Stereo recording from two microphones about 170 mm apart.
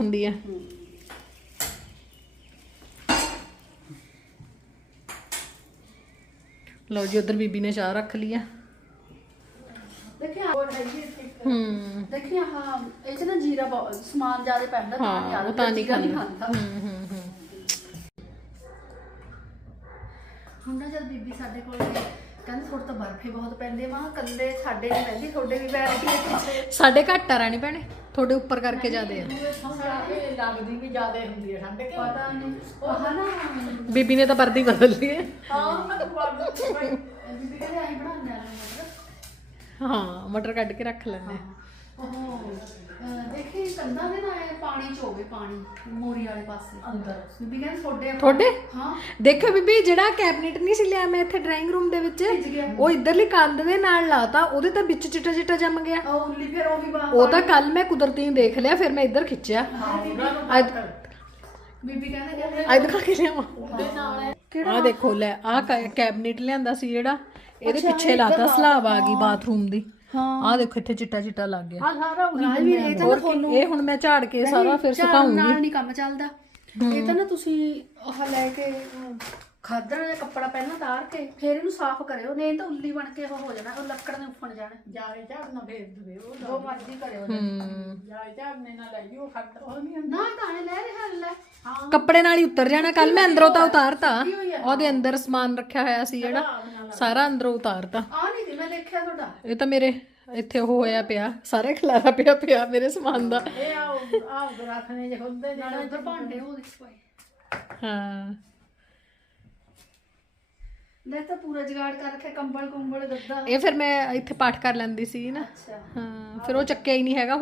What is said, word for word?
ਹੁੰਦੀ ਆ। ਲਓ ਜੀ ਉਧਰ ਬੀਬੀ ਨੇ ਚਾਹ ਰੱਖ ਲਈ ਆ। ਦੇਖਿਆ ਹੂੰ ਦੇਖਿਆ ਹਾਂ ਇਹ ਚ ਨਾ ਜੀਰਾ ਸਮਾਨ ਜ਼ਿਆਦਾ ਪੈਂਦਾ ਤਾਂ ਜ਼ਿਆਦਾ ਤਾਂ ਨਹੀਂ ਖਾਂਦਾ। ਹੂੰ ਹੂੰ ਹੂੰ ਹੁਣ ਨਾ ਜਦ ਬੀਬੀ ਸਾਡੇ ਕੋਲ ਕਹਿੰਦੇ ਥੋੜਾ ਤਾਂ ਬਰਫੇ ਬਹੁਤ ਪੈਂਦੇ ਮਾਂ ਕੱਲੇ ਸਾਡੇ ਨਹੀਂ ਪੈਂਦੀ ਤੁਹਾਡੇ ਵੀ ਪੈਂਦੀ ਸਾਡੇ ਘੱਟ ਆ ਰਾਣੀ ਭੈਣੇ ਤੁਹਾਡੇ ਉੱਪਰ ਕਰਕੇ ਜ਼ਿਆਦੇ ਆ ਲੱਗਦੀ ਵੀ ਜ਼ਿਆਦਾ ਹੁੰਦੀ ਹੈ ਠੰਡ ਕਿ ਪਤਾ ਨਹੀਂ ਆਹ ਨਾ ਬੀਬੀ ਨੇ ਤਾਂ ਵਰਦੀ ਬਦਲ ਲਈ ਹੈ। ਹਾਂ ਮੈਂ ਬੀਬੀ ਕਹਿੰਦੇ ਆਈ ਬਣਾਉਂਦੇ ਆ ਮਟਰ। ਹਾਂ ਮਟਰ ਕੱਢ ਕੇ ਰੱਖ ਲੈਂਦੇ ਉਹ ਦੇਖੀ ਕੰਧਾਂ ਦੇ ਨਾਲ ਪਾਣੀ ਚ ਹੋਵੇ ਪਾਣੀ ਮੋਰੀ ਵਾਲੇ ਪਾਸੇ ਅੰਦਰ ਬੀਬੀ ਕਹਿੰਦੇ ਤੁਹਾਡੇ ਤੁਹਾਡੇ ਹਾਂ ਦੇਖੋ ਬੀਬੀ ਜਿਹੜਾ ਕੈਬਨਿਟ ਨਹੀਂ ਸੀ ਲਿਆ ਮੈਂ ਇੱਥੇ ਡਰਾਇੰਗ ਰੂਮ ਦੇ ਵਿੱਚ ਉਹ ਇੱਧਰਲੀ ਕੰਧ ਦੇ ਨਾਲ ਲਾਤਾ ਉਹਦੇ ਤਾਂ ਵਿੱਚ ਚਿੱਟਾ ਚਿੱਟਾ ਜੰਮ ਗਿਆ ਫਿਰ ਉਹ ਤਾਂ ਕੱਲ ਮੈਂ ਕੁਦਰਤੀ ਦੇਖ ਲਿਆ ਫਿਰ ਮੈਂ ਇੱਧਰ ਖਿੱਚਿਆ। ਬੀਬੀ ਕਹਿੰਦੇ ਅੱਜ ਦਿਖਾ ਕੇ ਲਿਆਵਾਂ ਆਹ ਦੇਖੋ ਲੈ ਆਹ ਕੈਬਨਿਟ ਲਿਆਂਦਾ ਸੀ ਜਿਹੜਾ ਇਹਦੇ ਪਿੱਛੇ ਲਾਤਾ ਸਲਾਬ ਆ ਗਈ ਬਾਥਰੂਮ ਦੀ। ਹਾਂ ਆ ਦੇਖੋ ਇੱਥੇ ਚਿੱਟਾ ਚਿੱਟਾ ਲੱਗ ਗਿਆ। ਹਾਂ ਸਾਰਾ ਉਹੀ ਇਹ ਹੁਣ ਮੈਂ ਝਾੜ ਕੇ ਸਾਰਾ ਫਿਰ ਸੁਕਾਉਂਗੀ ਨਾਲ ਨਹੀਂ ਕੰਮ ਚੱਲਦਾ। ਇਹ ਤਾਂ ਨਾ ਤੁਸੀਂ ਆਹ ਲੈ ਕੇ ਖਾਦਣ ਦਾ ਕੱਪੜਾ ਪਹਿਲਾਂ ਤਾਰ ਕੇ ਫਿਰ ਇਹਨੂੰ ਸਾਫ਼ ਕਰਿਓ ਨਹੀਂ ਤਾਂ ਉੱਲੀ ਬਣ ਕੇ ਉਹ ਹੋ ਜਾਣਾ ਉਹ ਲੱਕੜ ਨੇ ਉੱਫਣ ਜਾਣਾ। ਜਾਲੇ ਝਾੜਨਾ ਫੇਰ ਦਵੇ ਉਹ ਜੋ ਮਰਜ਼ੀ ਕਰਿਓ ਜਾਲੇ ਝਾੜਨੇ ਨਾਲ ਲੈ ਜਿਓ ਖੱਟ ਉਹ ਨਹੀਂ ਨਾ ਤਾਣੇ ਲੈ ਰਿਹਾ ਲੈ ਹਾਂ ਕੱਪੜੇ ਨਾਲ ਹੀ ਉਤਰ ਜਾਣਾ। ਕੱਲ ਮੈਂ ਅੰਦਰੋਂ ਤਾਂ ਉਤਾਰਤਾ ਉਹਦੇ ਅੰਦਰ ਸਮਾਨ ਰੱਖਿਆ ਹੋਇਆ ਸੀ ਜਿਹੜਾ ਸਾਰਾ ਅੰਦਰੋਂ ਉਤਾਰਤਾ। ਆ ਨਹੀਂ ਸੀ ਮੈਂ ਦੇਖਿਆ ਤੁਹਾਡਾ ਇਹ ਤਾਂ ਮੇਰੇ ਇੱਥੇ ਉਹ ਹੋਇਆ ਪਿਆ ਸਾਰੇ ਖਲਾਰਾ ਪਿਆ ਪਿਆ ਮੇਰੇ ਸਮਾਨ ਦਾ। ਇਹ ਆਓ ਆਓ ਰੱਖਣੇ ਜੇ ਹੁੰਦੇ ਨਾਲ ਉਧਰ ਭਾਂਡੇ ਉਹ ਦਿਸ ਪਏ। ਹਾਂ ਲੈ ਤਾਂ ਪੂਰਾ ਜਗਾੜ ਕਰਕੇ ਕੰਬਲ ਕੁੰਬਲ ਗੱਦਾ ਇਹ ਫਿਰ ਮੈਂ ਇੱਥੇ ਪਾਠ ਕਰ ਲੈਂਦੀ ਸੀ ਨਾ। ਹਾਂ ਫਿਰ ਉਹ ਚੱਕਿਆ ਹੀ ਨਹੀਂ ਹੈਗਾ।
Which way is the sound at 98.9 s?
25° right (ahead or behind).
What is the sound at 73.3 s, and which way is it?
A woman's voice, 15° left (ahead or behind).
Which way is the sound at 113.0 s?
Centre (ahead or behind).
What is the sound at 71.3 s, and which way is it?
A woman's voice, 25° left (ahead or behind).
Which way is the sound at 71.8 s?
10° left (ahead or behind).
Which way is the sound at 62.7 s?
5° left (ahead or behind).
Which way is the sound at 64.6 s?
5° left (ahead or behind).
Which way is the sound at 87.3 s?
Centre (ahead or behind).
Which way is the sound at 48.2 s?
5° left (ahead or behind).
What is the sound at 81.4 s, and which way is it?
A woman's voice, 10° left (ahead or behind).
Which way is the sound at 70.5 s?
10° left (ahead or behind).